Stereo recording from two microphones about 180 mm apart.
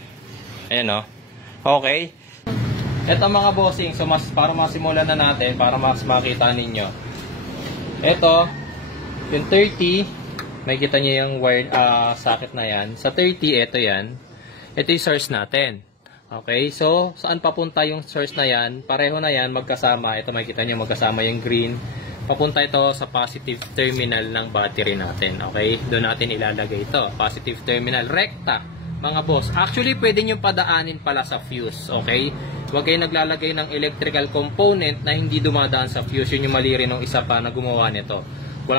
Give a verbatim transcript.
Ayan o. Okay. Ito mga bossing, so mas, para masimulan na natin, para mas makita ninyo. Ito, yung thirty, makikita nyo yung wire, uh, socket na yan. Sa thirty, ito yan. Ito yung source natin. Okay, so saan papunta yung source na yan? Pareho na yan, magkasama. Ito makikita nyo, magkasama yung green. Papunta ito sa positive terminal ng battery natin. Okay, doon natin ilalagay ito. Positive terminal, rekta, mga boss. Actually, pwede nyo padaanin pala sa fuse. Okay, huwag kayo naglalagay ng electrical component na hindi dumadaan sa fuse. Yun yung mali rin ng isa pa na gumawa nito.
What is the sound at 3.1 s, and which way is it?
A man's voice, 55° left (ahead or behind).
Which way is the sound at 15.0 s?
70° left (ahead or behind).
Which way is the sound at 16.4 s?
60° left (ahead or behind).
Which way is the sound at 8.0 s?
50° left (ahead or behind).